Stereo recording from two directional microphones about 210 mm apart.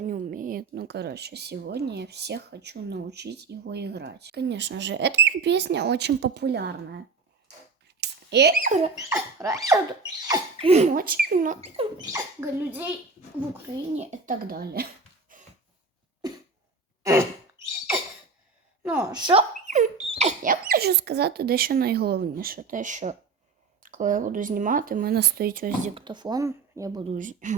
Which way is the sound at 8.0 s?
55° right (ahead or behind).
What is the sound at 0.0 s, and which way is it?
A woman's voice, 40° right (ahead or behind).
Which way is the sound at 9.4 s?
15° right (ahead or behind).